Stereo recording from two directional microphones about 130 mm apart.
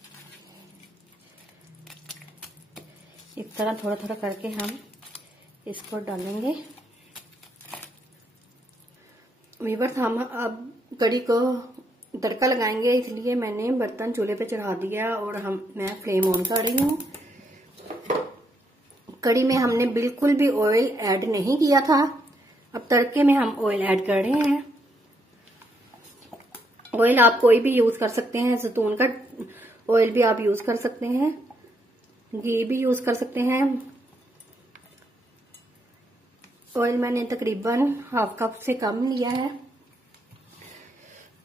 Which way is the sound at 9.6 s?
15° right (ahead or behind).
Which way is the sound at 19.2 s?
25° right (ahead or behind).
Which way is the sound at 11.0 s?
30° right (ahead or behind).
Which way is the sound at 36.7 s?
20° right (ahead or behind).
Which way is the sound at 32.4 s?
20° right (ahead or behind).